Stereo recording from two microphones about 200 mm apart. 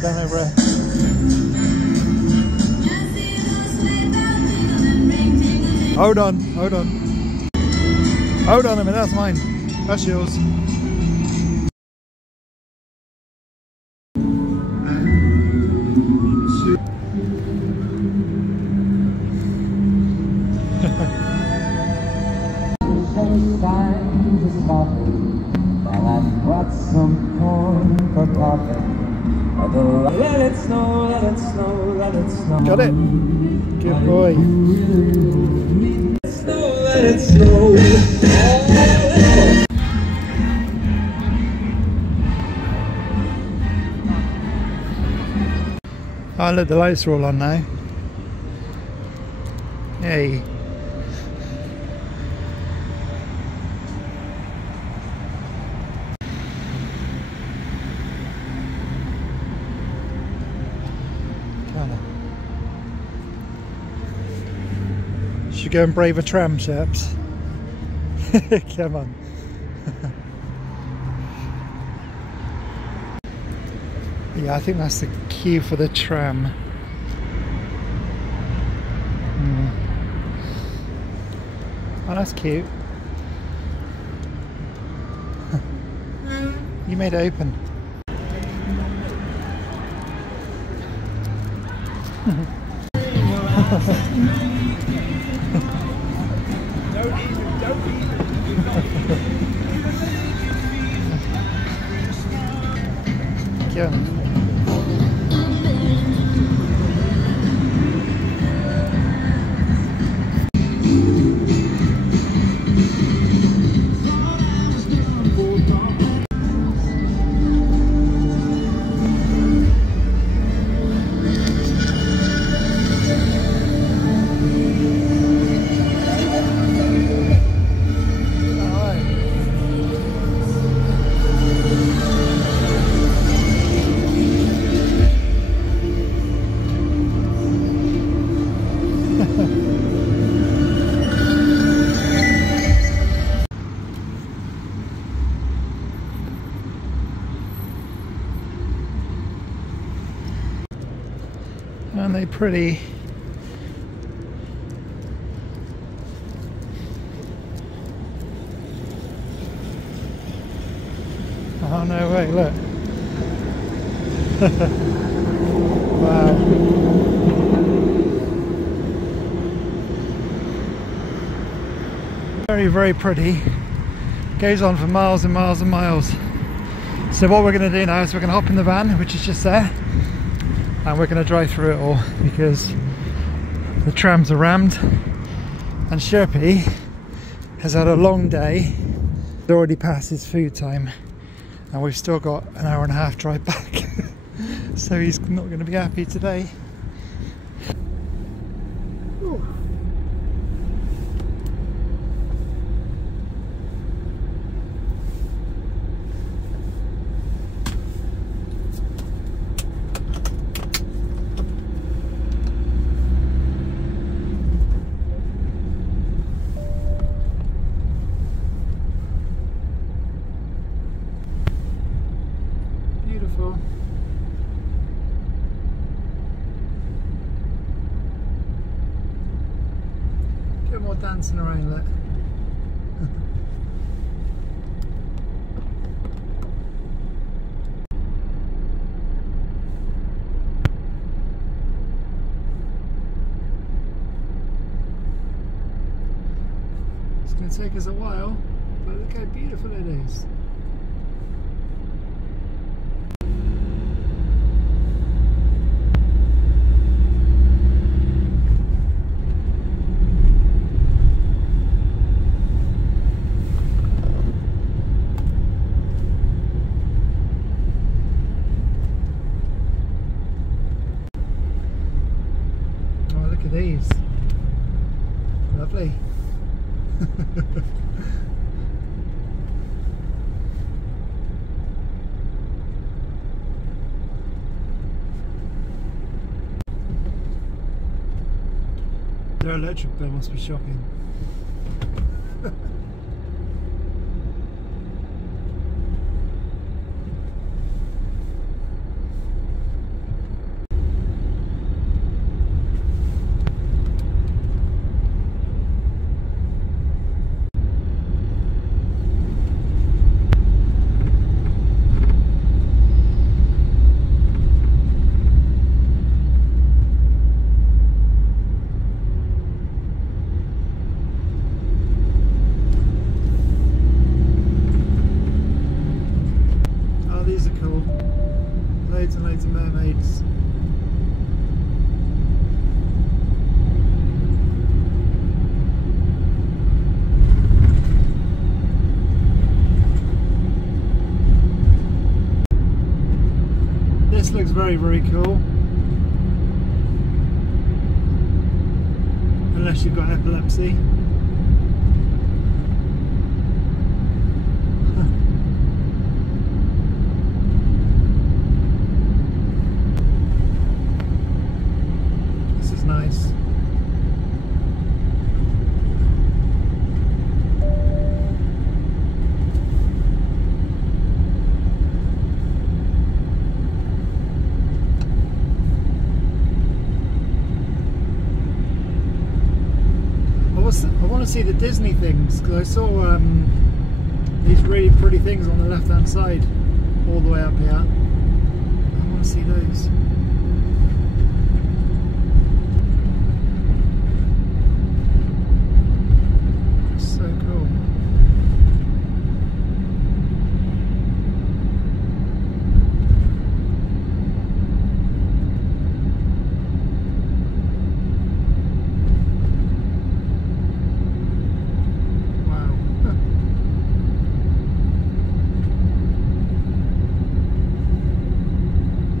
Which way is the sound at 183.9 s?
5° right (ahead or behind).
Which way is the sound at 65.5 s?
Centre (ahead or behind).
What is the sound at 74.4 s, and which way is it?
Speech, 5° left (ahead or behind).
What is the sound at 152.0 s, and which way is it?
Speech, 10° right (ahead or behind).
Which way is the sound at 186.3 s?
10° right (ahead or behind).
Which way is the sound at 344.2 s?
30° left (ahead or behind).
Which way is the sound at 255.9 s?
Centre (ahead or behind).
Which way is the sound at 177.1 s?
10° right (ahead or behind).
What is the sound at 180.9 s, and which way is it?
Speech, 5° right (ahead or behind).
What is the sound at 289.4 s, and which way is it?
Vehicle, centre (ahead or behind).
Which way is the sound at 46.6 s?
5° right (ahead or behind).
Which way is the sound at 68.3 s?
10° right (ahead or behind).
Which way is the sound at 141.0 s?
85° right.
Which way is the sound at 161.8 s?
Centre (ahead or behind).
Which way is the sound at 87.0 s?
10° right (ahead or behind).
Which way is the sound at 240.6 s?
Centre (ahead or behind).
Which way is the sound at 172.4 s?
5° right (ahead or behind).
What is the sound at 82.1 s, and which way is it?
Speech, 5° right (ahead or behind).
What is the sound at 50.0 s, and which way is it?
Speech, 10° right (ahead or behind).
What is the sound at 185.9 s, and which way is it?
Speech, 10° right (ahead or behind).